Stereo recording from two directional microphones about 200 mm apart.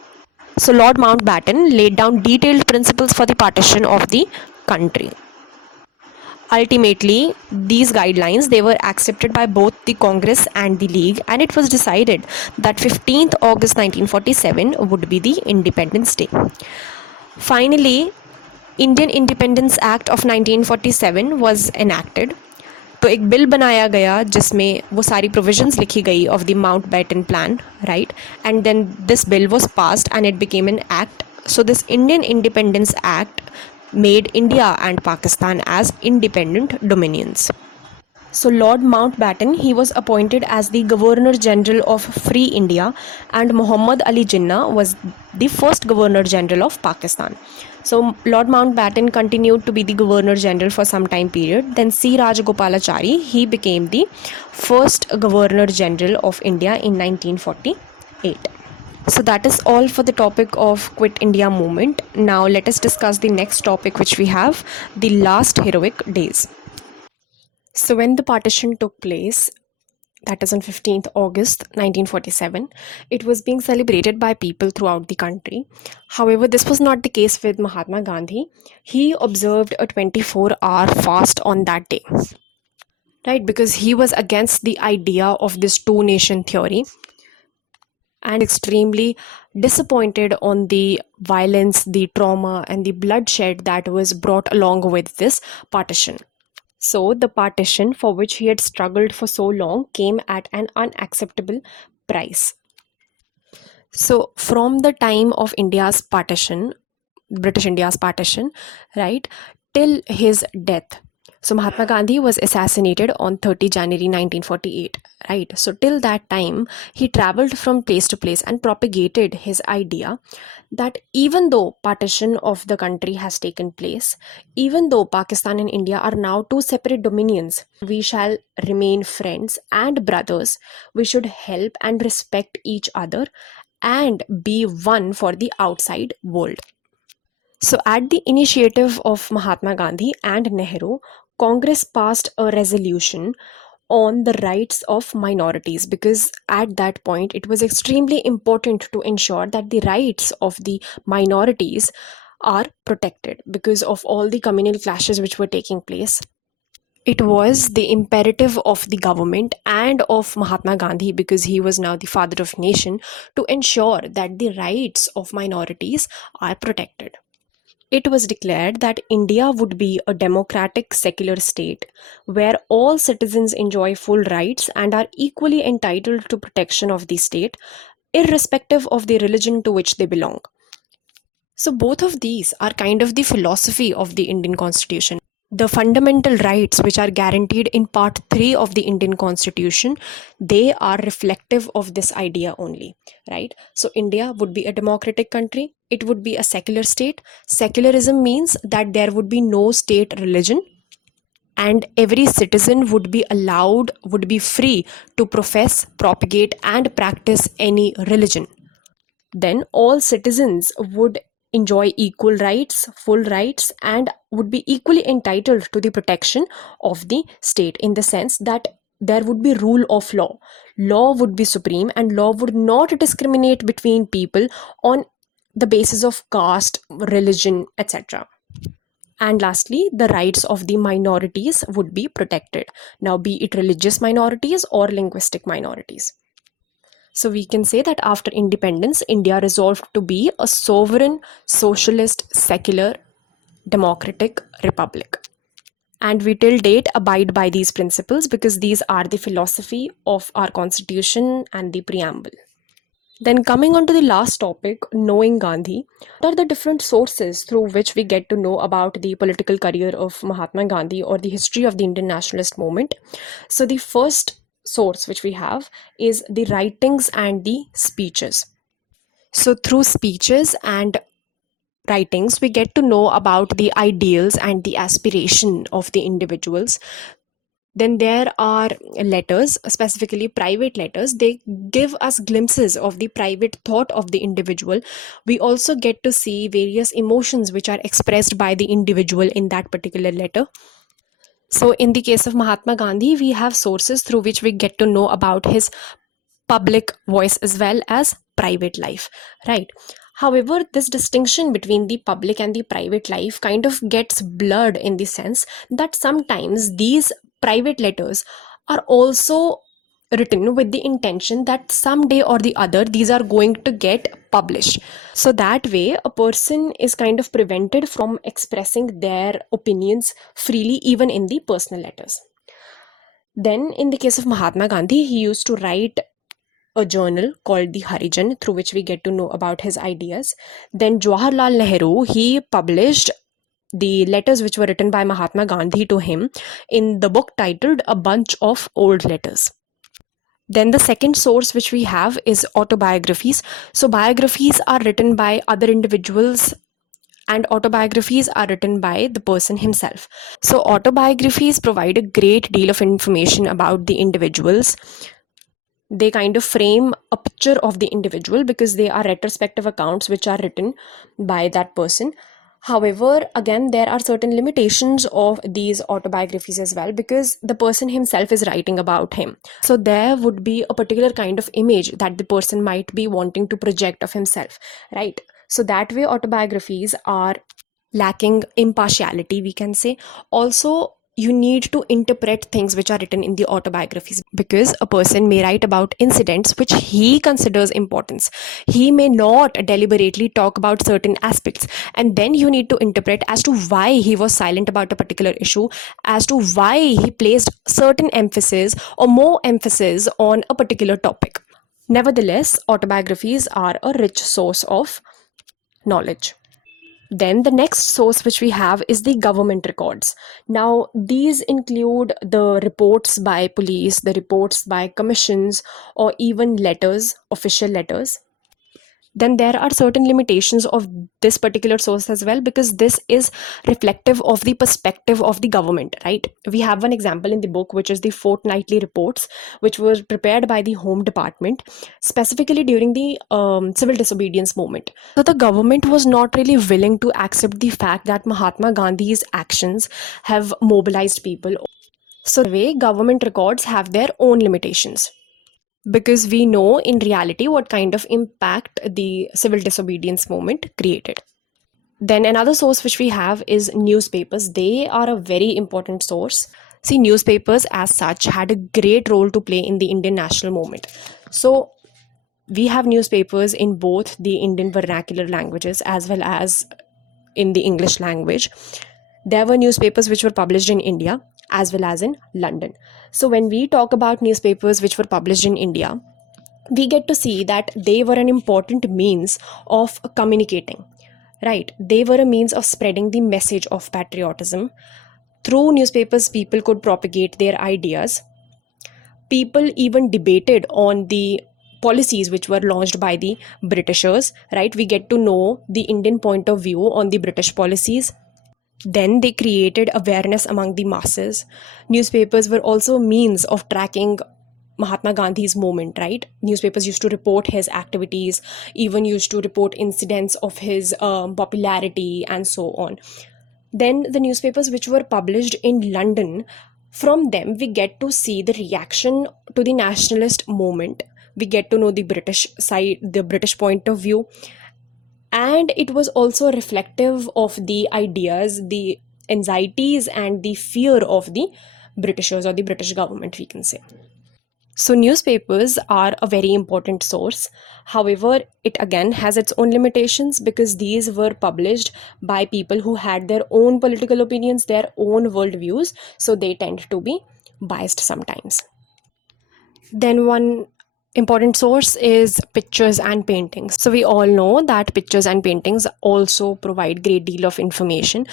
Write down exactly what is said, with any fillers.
So Lord Mountbatten laid down detailed principles for the partition of the country. Ultimately, these guidelines, they were accepted by both the Congress and the League, and it was decided that fifteenth August nineteen forty-seven would be the Independence Day. Finally, Indian Independence Act of nineteen forty-seven was enacted. तो एक bill बनाया गया जिसमें वो सारी provisions लिखी गई of the Mountbatten plan, right, and then this bill was passed and it became an act. So this Indian independence act made India and Pakistan as independent dominions. So Lord Mountbatten, he was appointed as the Governor General of Free India, and Muhammad Ali Jinnah was the first Governor General of Pakistan. So Lord Mountbatten continued to be the Governor General for some time period. Then C. Rajagopalachari, he became the first Governor General of India in nineteen forty-eight. So that is all for the topic of Quit India movement. Now let us discuss the next topic which we have, the last heroic days. So when the partition took place, that is on fifteenth August nineteen forty-seven, it was being celebrated by people throughout the country. However, this was not the case with Mahatma Gandhi. He observed a twenty-four hour fast on that day, right, because he was against the idea of this two nation theory, and extremely disappointed on the violence, the trauma and the bloodshed that was brought along with this partition. So the partition, for which he had struggled for so long, came at an unacceptable price. So from the time of India's partition, British India's partition, right, till his death, so Mahatma Gandhi was assassinated on thirtieth January nineteen forty-eight, right? So till that time, he traveled from place to place and propagated his idea that even though partition of the country has taken place, even though Pakistan and India are now two separate dominions, we shall remain friends and brothers. We should help and respect each other and be one for the outside world. So at the initiative of Mahatma Gandhi and Nehru, Congress passed a resolution on the rights of minorities, because at that point it was extremely important to ensure that the rights of the minorities are protected because of all the communal clashes which were taking place. It was the imperative of the government and of Mahatma Gandhi, because he was now the father of nation, to ensure that the rights of minorities are protected. It was declared that India would be a democratic secular state where all citizens enjoy full rights and are equally entitled to protection of the state, irrespective of the religion to which they belong. So both of these are kind of the philosophy of the Indian Constitution. The fundamental rights which are guaranteed in part three of the Indian Constitution, they are reflective of this idea only, right? So India would be a democratic country. It would be a secular state. Secularism means that there would be no state religion, and every citizen would be allowed, would be free to profess, propagate and practice any religion. Then all citizens would enjoy equal rights, full rights, and would be equally entitled to the protection of the state, in the sense that there would be rule of law. Law would be supreme, and law would not discriminate between people on the basis of caste, religion, et cetera. And lastly, the rights of the minorities would be protected. Now, be it religious minorities or linguistic minorities. So we can say that after independence, India resolved to be a sovereign, socialist, secular, democratic republic. And we till date abide by these principles, because these are the philosophy of our constitution and the preamble. Then coming on to the last topic, knowing Gandhi. What are the different sources through which we get to know about the political career of Mahatma Gandhi or the history of the Indian nationalist movement? So the first source which we have is the writings and the speeches. So through speeches and writings, we get to know about the ideals and the aspiration of the individuals. Then there are letters, specifically private letters. They give us glimpses of the private thought of the individual. We also get to see various emotions which are expressed by the individual in that particular letter. So in the case of Mahatma Gandhi, we have sources through which we get to know about his public voice as well as private life, right? However, this distinction between the public and the private life kind of gets blurred in the sense that sometimes these private letters are also written with the intention that someday or the other these are going to get published. So that way a person is kind of prevented from expressing their opinions freely even in the personal letters. Then in the case of Mahatma Gandhi, he used to write a journal called the Harijan through which we get to know about his ideas. Then Jawaharlal Nehru, he published the letters which were written by Mahatma Gandhi to him in the book titled A Bunch of Old Letters. Then the second source which we have is autobiographies. So biographies are written by other individuals and autobiographies are written by the person himself. So autobiographies provide a great deal of information about the individuals. They kind of frame a picture of the individual because they are retrospective accounts which are written by that person. However, again, there are certain limitations of these autobiographies as well because the person himself is writing about him. So there would be a particular kind of image that the person might be wanting to project of himself, right? So that way autobiographies are lacking impartiality, we can say. Also, you need to interpret things which are written in the autobiographies because a person may write about incidents which he considers importance. He may not deliberately talk about certain aspects, and then you need to interpret as to why he was silent about a particular issue, as to why he placed certain emphasis or more emphasis on a particular topic. Nevertheless, autobiographies are a rich source of knowledge. Then the next source which we have is the government records. Now these include the reports by police, the reports by commissions, or even letters, official letters. Then there are certain limitations of this particular source as well because this is reflective of the perspective of the government, right? We have one example in the book which is the fortnightly reports which was prepared by the Home Department specifically during the um, civil disobedience movement. So the government was not really willing to accept the fact that Mahatma Gandhi's actions have mobilized people. So the way government records have their own limitations. Because we know in reality what kind of impact the civil disobedience movement created. Then another source which we have is newspapers. They are a very important source. See, newspapers as such had a great role to play in the Indian national movement. So we have newspapers in both the Indian vernacular languages as well as in the English language. There were newspapers which were published in India as well as in London. So when we talk about newspapers which were published in India, we get to see that they were an important means of communicating, right? They were a means of spreading the message of patriotism. Through newspapers, people could propagate their ideas. People even debated on the policies which were launched by the Britishers, right? We get to know the Indian point of view on the British policies. Then they created awareness among the masses. Newspapers were also a means of tracking Mahatma Gandhi's movement, right? Newspapers used to report his activities, even used to report incidents of his um, popularity and so on. Then the newspapers which were published in London, from them we get to see the reaction to the nationalist movement. We get to know the British side, the British point of view. And it was also reflective of the ideas, the anxieties and the fear of the Britishers or the British government, we can say. So newspapers are a very important source. However, it again has its own limitations because these were published by people who had their own political opinions, their own worldviews. So they tend to be biased sometimes. Then one important source is pictures and paintings. So we all know that pictures and paintings also provide great deal of information.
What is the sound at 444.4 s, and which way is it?
Speech, 45° left (ahead or behind).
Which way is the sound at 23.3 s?
45° left (ahead or behind).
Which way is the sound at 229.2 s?
45° left (ahead or behind).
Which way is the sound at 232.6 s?
35° left (ahead or behind).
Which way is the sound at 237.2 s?
40° left (ahead or behind).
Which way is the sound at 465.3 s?
40° left (ahead or behind).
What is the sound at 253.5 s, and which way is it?
Speech, 45° left (ahead or behind).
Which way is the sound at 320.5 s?
35° left (ahead or behind).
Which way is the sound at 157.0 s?
50° left (ahead or behind).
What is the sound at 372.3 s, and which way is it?
Speech, 35° left (ahead or behind).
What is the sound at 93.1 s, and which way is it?
Speech, 40° left (ahead or behind).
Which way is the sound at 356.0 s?
40° left (ahead or behind).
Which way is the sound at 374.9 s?
20° left (ahead or behind).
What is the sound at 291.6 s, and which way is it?
A woman's voice, 50° left (ahead or behind).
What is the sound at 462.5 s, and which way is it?
Speech, 40° left (ahead or behind).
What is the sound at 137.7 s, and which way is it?
Speech, 50° left (ahead or behind).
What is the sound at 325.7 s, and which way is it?
Speech, 35° left (ahead or behind).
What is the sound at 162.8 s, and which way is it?
Speech, 35° left (ahead or behind).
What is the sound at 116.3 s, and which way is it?
A woman's voice, 40° left (ahead or behind).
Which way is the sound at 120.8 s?
35° left (ahead or behind).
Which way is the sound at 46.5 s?
45° left (ahead or behind).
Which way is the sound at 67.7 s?
45° left (ahead or behind).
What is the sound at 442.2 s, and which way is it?
A woman's voice, 40° left (ahead or behind).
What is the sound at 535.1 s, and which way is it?
Speech, 40° left (ahead or behind).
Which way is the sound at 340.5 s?
50° left (ahead or behind).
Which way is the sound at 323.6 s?
25° left (ahead or behind).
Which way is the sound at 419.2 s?
40° left (ahead or behind).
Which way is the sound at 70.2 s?
45° left (ahead or behind).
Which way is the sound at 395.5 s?
40° left (ahead or behind).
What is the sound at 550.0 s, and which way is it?
Speech, 35° left (ahead or behind).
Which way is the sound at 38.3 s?
35° left (ahead or behind).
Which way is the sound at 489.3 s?
35° left (ahead or behind).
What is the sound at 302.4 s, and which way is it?
A woman's voice, 30° left (ahead or behind).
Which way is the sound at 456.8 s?
40° left (ahead or behind).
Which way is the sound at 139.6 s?
40° left (ahead or behind).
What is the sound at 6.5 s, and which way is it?
A woman's voice, 50° left (ahead or behind).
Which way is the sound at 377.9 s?
50° left (ahead or behind).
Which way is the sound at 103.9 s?
40° left (ahead or behind).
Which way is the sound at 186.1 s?
45° left (ahead or behind).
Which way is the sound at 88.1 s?
40° left (ahead or behind).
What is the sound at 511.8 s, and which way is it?
A woman's voice, 35° left (ahead or behind).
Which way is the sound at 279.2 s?
45° left (ahead or behind).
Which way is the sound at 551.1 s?
40° left (ahead or behind).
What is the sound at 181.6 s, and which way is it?
Speech, 40° left (ahead or behind).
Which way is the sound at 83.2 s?
40° left (ahead or behind).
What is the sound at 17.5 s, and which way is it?
A woman's voice, 50° left (ahead or behind).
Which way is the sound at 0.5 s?
50° left (ahead or behind).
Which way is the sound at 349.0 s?
40° left (ahead or behind).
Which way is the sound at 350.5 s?
50° left (ahead or behind).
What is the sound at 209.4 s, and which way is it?
Speech, 40° left (ahead or behind).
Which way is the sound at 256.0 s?
30° left (ahead or behind).